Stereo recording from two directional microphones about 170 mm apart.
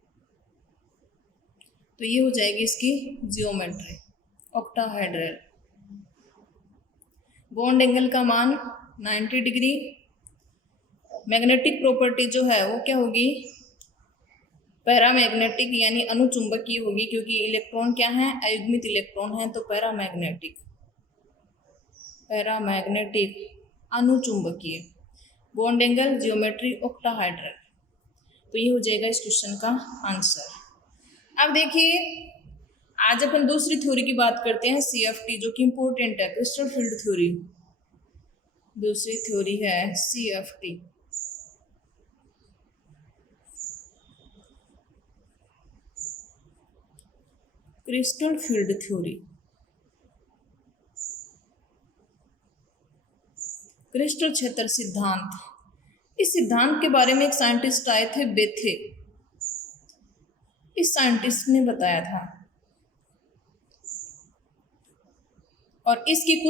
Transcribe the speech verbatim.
तो ये हो जाएगी इसकी जियोमेट्री ऑक्टाहेड्रल। बॉन्ड एंगल का मान नब्बे डिग्री। मैग्नेटिक प्रॉपर्टी जो है वो क्या होगी, पैरामैग्नेटिक यानी अनुचुंबकीय होगी, क्योंकि इलेक्ट्रॉन क्या है, अयुग्मित इलेक्ट्रॉन है, तो paramagnetic paramagnetic अनुचुंबकीय। Bond angle geometry octahedral. तो ये हो जाएगा इस क्वेश्चन का आंसर। अब देखिए आज अपन दूसरी थ्योरी की बात करते हैं, सी एफ टी, जो कि इम्पोर्टेंट है, क्रिस्टल फील्ड थ्योरी। दूसरी थ्योरी है C F T. Crystal field theory. Crystal क्षेत्र सिद्धांत। इस सिद्धांत के बारे में एक साइंटिस्ट आए थे, बेथे। इस साइंटिस्ट ने बताया था और इसकी कुछ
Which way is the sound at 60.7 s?
45° left (ahead or behind).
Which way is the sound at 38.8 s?
45° left (ahead or behind).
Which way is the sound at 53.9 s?
45° left (ahead or behind).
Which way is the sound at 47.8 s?
45° left (ahead or behind).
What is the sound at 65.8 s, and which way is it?
A woman's voice, 45° left (ahead or behind).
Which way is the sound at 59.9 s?
50° left (ahead or behind).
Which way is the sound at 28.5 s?
35° left (ahead or behind).